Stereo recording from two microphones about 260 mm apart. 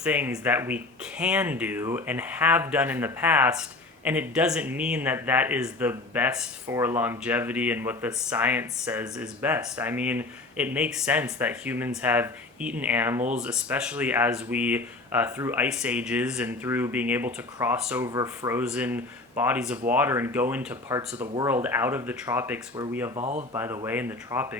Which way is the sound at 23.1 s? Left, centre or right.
Right.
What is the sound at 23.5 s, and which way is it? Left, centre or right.
Speech, centre.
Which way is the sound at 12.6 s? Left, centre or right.
Centre.